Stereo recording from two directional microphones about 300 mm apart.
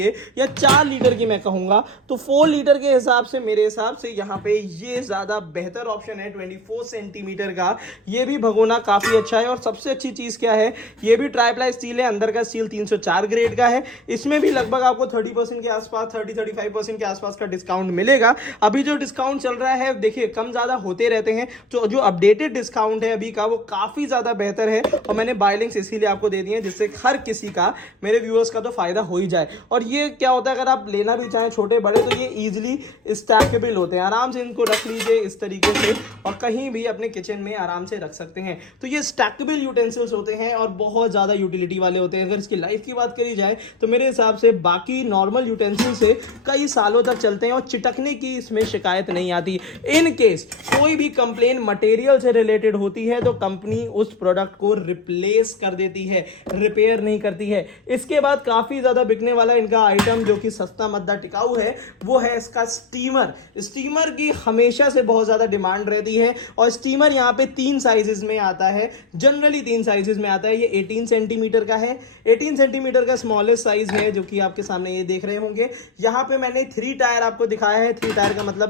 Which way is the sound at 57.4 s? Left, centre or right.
Centre.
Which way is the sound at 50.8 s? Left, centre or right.
Centre.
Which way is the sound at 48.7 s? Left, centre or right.
Centre.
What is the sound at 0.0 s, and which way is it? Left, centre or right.
A woman's voice, centre.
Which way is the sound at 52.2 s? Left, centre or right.
Centre.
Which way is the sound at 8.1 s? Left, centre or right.
Centre.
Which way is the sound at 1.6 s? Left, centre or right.
Right.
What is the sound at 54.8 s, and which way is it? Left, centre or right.
Speech, centre.